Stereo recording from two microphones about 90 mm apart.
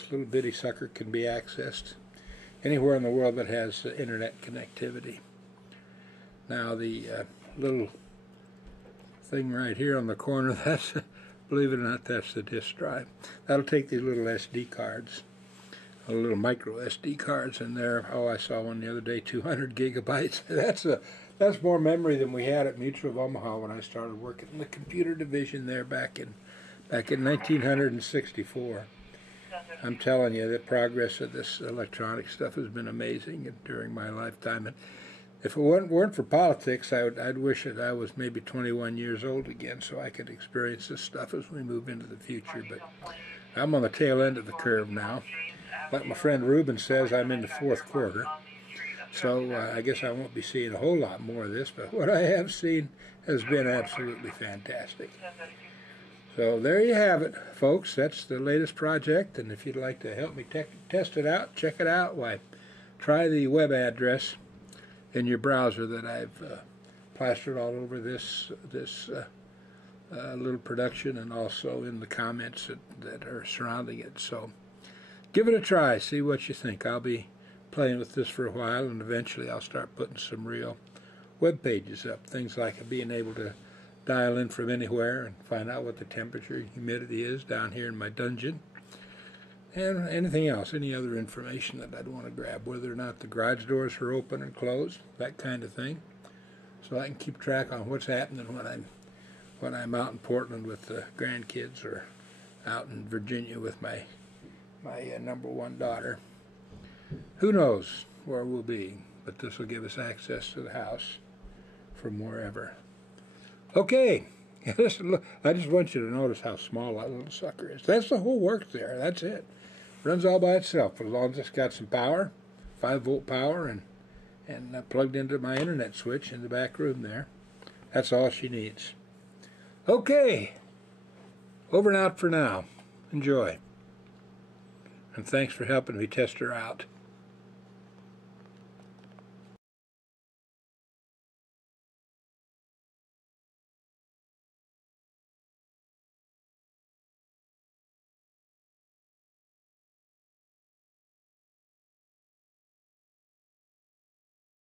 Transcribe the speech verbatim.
little bitty sucker can be accessed anywhere in the world that has uh, internet connectivity. Now the uh, little thing right here on the corner, that's, believe it or not, that's the disk drive. That'll take these little S D cards, little micro S D cards in there. Oh, I saw one the other day, two hundred gigabytes. That's a that's more memory than we had at Mutual of Omaha when I started working in the computer division there back in back in nineteen sixty-four. I'm telling you, the progress of this electronic stuff has been amazing during my lifetime. And if it weren't, weren't for politics, I would, I'd wish that I was maybe twenty-one years old again so I could experience this stuff as we move into the future. But I'm on the tail end of the curve now. Like my friend Ruben says, I'm in the fourth quarter. So uh, I guess I won't be seeing a whole lot more of this, but what I have seen has been absolutely fantastic. So there you have it, folks. That's the latest project, and if you'd like to help me te test it out, check it out, why, try the web address in your browser that I've uh, plastered all over this this uh, uh, little production, and also in the comments that, that are surrounding it. So give it a try, see what you think. I'll be playing with this for a while, and eventually I'll start putting some real web pages up, things like being able to dial in from anywhere and find out what the temperature and humidity is down here in my dungeon, and anything else, any other information that I'd want to grab, whether or not the garage doors are open and closed, that kind of thing, so I can keep track on what's happening when I'm when I'm out in Portland with the grandkids, or out in Virginia with my my uh, number one daughter. Who knows where we'll be, but this will give us access to the house from wherever. Okay, listen, look, I just want you to notice how small that little sucker is. That's the whole work there. That's it. Runs all by itself, as long as it's got some power, five volt power, and and uh, plugged into my internet switch in the back room there. That's all she needs. Okay, over and out for now. Enjoy. And thanks for helping me test her out.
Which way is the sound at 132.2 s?
10° left (ahead or behind).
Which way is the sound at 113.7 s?
25° left (ahead or behind).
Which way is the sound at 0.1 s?
30° left (ahead or behind).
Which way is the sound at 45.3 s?
5° left (ahead or behind).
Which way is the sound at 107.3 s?
35° left (ahead or behind).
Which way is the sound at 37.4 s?
40° left (ahead or behind).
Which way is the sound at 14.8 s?
35° left (ahead or behind).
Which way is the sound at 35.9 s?
30° left (ahead or behind).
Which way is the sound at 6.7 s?
20° left (ahead or behind).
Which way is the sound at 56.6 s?
40° left (ahead or behind).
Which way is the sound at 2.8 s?
25° left (ahead or behind).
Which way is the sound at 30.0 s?
30° left (ahead or behind).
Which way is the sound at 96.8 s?
30° left (ahead or behind).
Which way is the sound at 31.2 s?
45° left (ahead or behind).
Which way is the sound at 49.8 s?
25° left (ahead or behind).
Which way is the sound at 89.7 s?
30° left (ahead or behind).